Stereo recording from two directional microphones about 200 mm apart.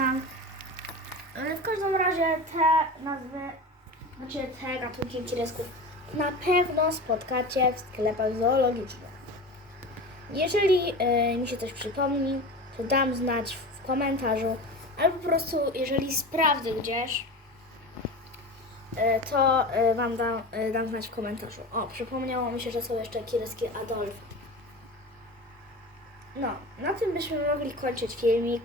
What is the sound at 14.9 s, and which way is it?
Speech, 50° right (ahead or behind).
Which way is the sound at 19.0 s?
50° right (ahead or behind).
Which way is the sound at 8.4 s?
55° right (ahead or behind).